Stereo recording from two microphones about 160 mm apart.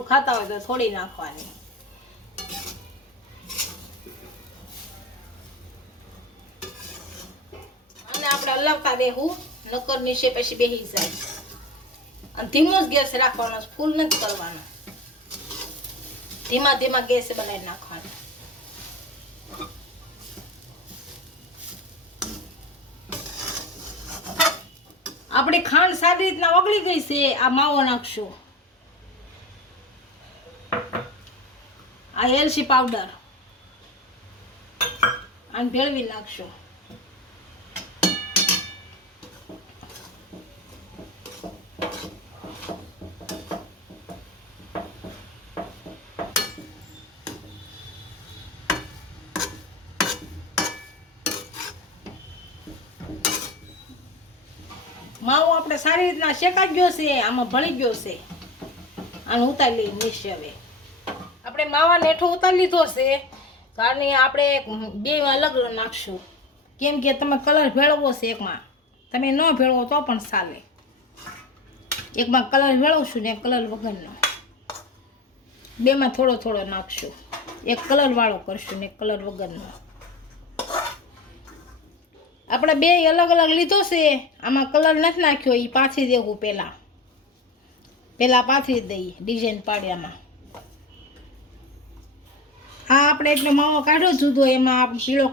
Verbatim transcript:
ખાતા હોય તો થોડી નાખવાની. અને આપણે હલાવતા રહેવું, નકર નીચે પછી બેસી જાય. અને ધીમો જ ગેસ રાખવાનો, ફૂલ નથી કરવાનો, ધીમા ધીમા ગેસ બનાવી નાખવાનો. આપણી ખાંડ સારી રીતના ઓગળી ગઈ છે. આ માવો નાખશું, આ એલચી પાવડર આને ભેળવી નાખશું. માવો આપણે સારી રીતના શેકાઈ ગયો છે, આમાં ભળી ગયો છે. આને ઉતારી લઈ નીચે. હવે આપણે માવા નેઠો ઉતારી લીધો છે, કારણ આપણે બે અલગ નાખશું. કેમ કે તમે કલર ભેળવો છે, એકમાં તમે ન ભેળવો તો પણ ચાલે. એકમાં કલર ભેળવશું ને કલર વગરનો, બેમાં થોડો થોડો નાખશું. એક કલર વાળો કરશું ને કલર વગરનો. આપણે બે અલગ અલગ લીધો છે, આમાં કલર નથી નાખ્યો. એ પાછી દેવું પહેલાં પહેલાં પાછી દઈએ ડિઝાઇન પાડ્યામાં. આ આપણે એટલો માવો કાઢો જુદો, એમાં પીળો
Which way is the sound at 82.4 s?
60° left (ahead or behind).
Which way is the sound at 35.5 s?
45° left (ahead or behind).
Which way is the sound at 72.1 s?
60° left (ahead or behind).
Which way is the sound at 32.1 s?
40° left (ahead or behind).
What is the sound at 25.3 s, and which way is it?
A woman's voice, 45° left (ahead or behind).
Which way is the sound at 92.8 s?
55° left (ahead or behind).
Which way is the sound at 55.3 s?
45° left (ahead or behind).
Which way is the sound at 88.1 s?
55° left (ahead or behind).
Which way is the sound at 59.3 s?
45° left (ahead or behind).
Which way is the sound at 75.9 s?
70° left (ahead or behind).